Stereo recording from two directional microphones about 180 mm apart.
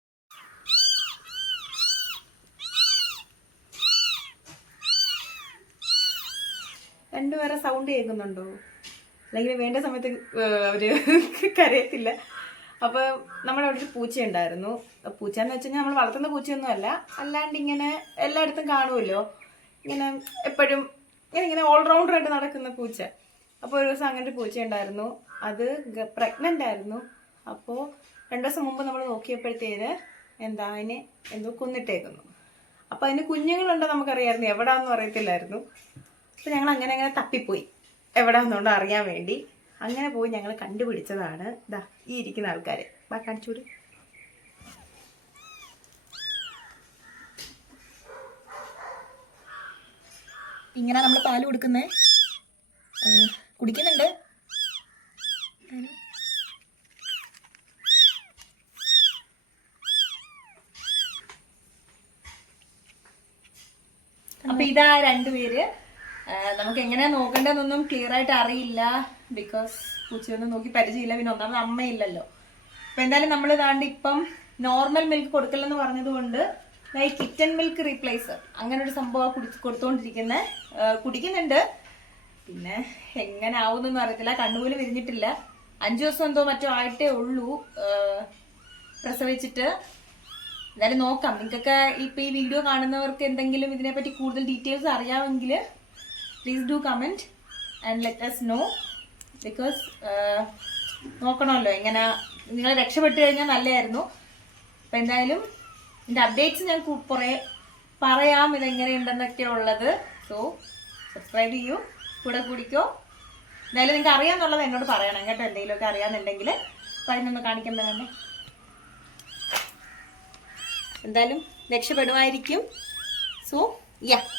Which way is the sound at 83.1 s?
15° left (ahead or behind).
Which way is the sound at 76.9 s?
15° left (ahead or behind).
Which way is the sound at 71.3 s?
15° left (ahead or behind).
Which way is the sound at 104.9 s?
20° left (ahead or behind).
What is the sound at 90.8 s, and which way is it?
A woman's voice, 20° left (ahead or behind).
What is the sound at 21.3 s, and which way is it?
A woman's voice, 20° left (ahead or behind).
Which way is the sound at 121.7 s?
60° left (ahead or behind).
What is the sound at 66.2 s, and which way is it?
Speech, 15° left (ahead or behind).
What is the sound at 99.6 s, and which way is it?
A woman's voice, 20° left (ahead or behind).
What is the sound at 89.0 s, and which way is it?
A woman's voice, 15° left (ahead or behind).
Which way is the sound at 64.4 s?
10° left (ahead or behind).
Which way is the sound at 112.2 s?
20° left (ahead or behind).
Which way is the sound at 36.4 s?
20° left (ahead or behind).